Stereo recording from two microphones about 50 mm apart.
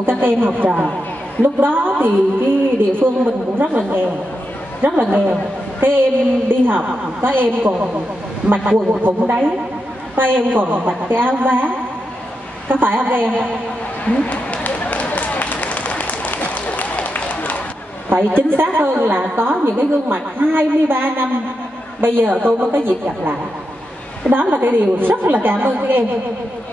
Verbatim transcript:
các em học trò. Lúc đó thì cái địa phương mình cũng rất là nghèo, rất là nghèo. Các em đi học, các em còn mặc quần thủng đáy, các em còn mặc cái áo vá, có phải không các em? Phải chính xác hơn là có những cái gương mặt hai mươi ba năm bây giờ tôi mới có dịp gặp lại. Đó là cái điều rất là cảm ơn các em.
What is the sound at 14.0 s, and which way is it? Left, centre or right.
Run, left.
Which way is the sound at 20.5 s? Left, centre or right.
Right.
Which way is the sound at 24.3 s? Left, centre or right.
Right.